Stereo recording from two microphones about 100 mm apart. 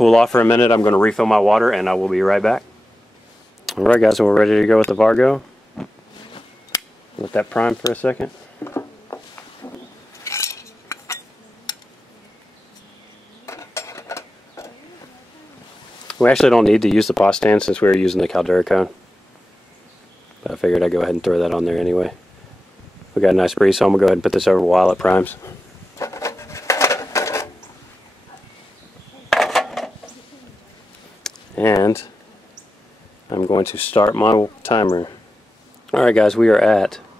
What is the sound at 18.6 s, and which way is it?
Speech, centre (ahead or behind).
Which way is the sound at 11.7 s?
45° left (ahead or behind).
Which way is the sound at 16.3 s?
5° left (ahead or behind).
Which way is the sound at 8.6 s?
25° left (ahead or behind).